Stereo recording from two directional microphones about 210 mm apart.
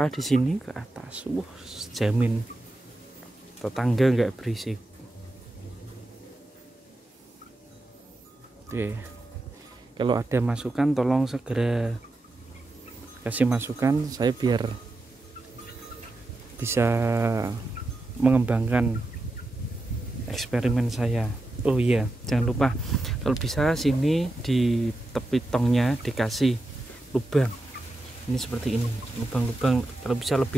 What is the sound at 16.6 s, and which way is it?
Speech, 10° right (ahead or behind).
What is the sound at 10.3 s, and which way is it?
Speech, 5° right (ahead or behind).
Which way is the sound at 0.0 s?
Centre (ahead or behind).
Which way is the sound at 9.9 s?
20° right (ahead or behind).